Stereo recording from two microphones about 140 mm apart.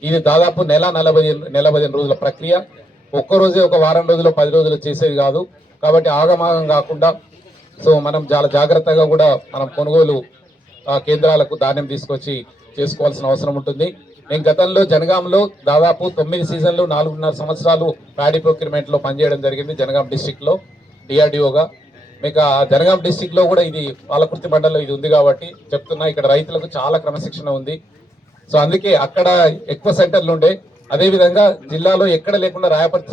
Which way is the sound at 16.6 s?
10° left (ahead or behind).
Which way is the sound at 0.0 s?
10° left (ahead or behind).